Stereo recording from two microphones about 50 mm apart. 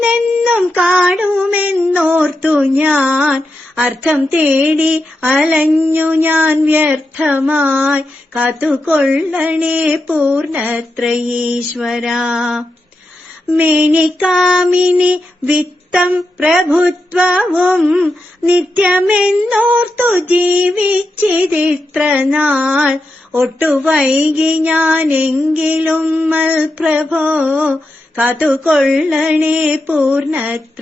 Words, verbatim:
എന്നും കാണുമെന്നോർത്തു ഞാൻ അർത്ഥം തേടി അലഞ്ഞു ഞാൻ വ്യർത്ഥമായി. കാത്തുകൊള്ളണേ പൂർണ്ണത്രയീശ്വരാ. മേനികാമിനി വിത്തം പ്രഭുത്വവും നിത്യമെന്നോർത്തു ജീവിച്ചിതിത്ര നാൾ. ഒട്ടുവൈകി ഞാനെങ്കിലും മൽപ്രഭോ കാത്തുകൊള്ളണേ പൂർണ്ണ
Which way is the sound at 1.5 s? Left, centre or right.
Right.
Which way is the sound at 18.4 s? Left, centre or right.
Right.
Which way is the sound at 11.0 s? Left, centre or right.
Centre.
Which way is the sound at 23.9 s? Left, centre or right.
Centre.